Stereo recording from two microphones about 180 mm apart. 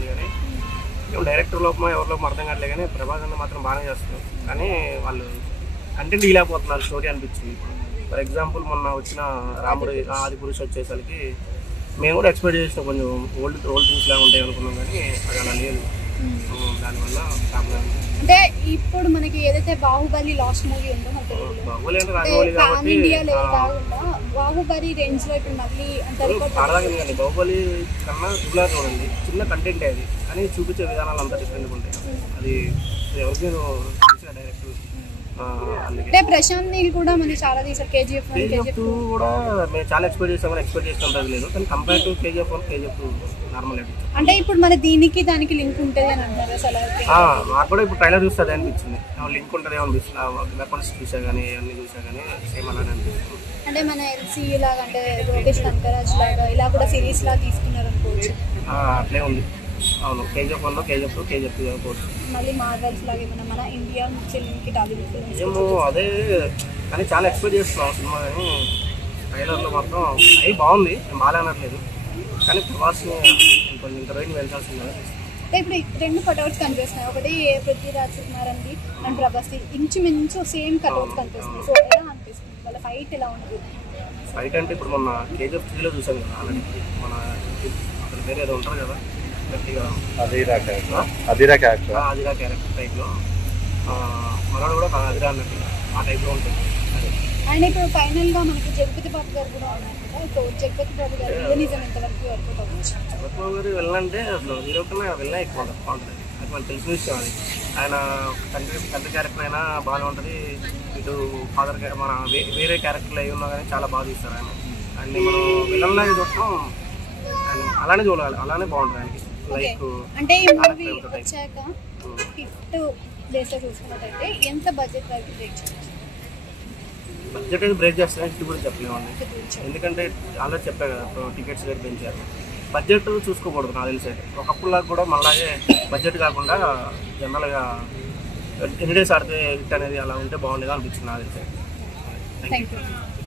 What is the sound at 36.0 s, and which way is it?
A woman's voice, 55° left (ahead or behind).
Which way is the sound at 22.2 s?
50° left (ahead or behind).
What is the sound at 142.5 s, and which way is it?
Speech, 55° left (ahead or behind).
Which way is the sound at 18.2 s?
50° left (ahead or behind).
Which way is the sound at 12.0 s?
5° left (ahead or behind).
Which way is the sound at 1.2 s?
5° left (ahead or behind).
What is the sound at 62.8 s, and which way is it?
Speech, 45° left (ahead or behind).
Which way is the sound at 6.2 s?
5° left (ahead or behind).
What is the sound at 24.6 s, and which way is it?
A woman's voice, 50° left (ahead or behind).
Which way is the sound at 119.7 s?
55° left (ahead or behind).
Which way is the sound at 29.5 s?
10° left (ahead or behind).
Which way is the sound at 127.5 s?
10° left (ahead or behind).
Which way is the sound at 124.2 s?
50° left (ahead or behind).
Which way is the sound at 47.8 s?
5° left (ahead or behind).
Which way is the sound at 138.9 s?
5° left (ahead or behind).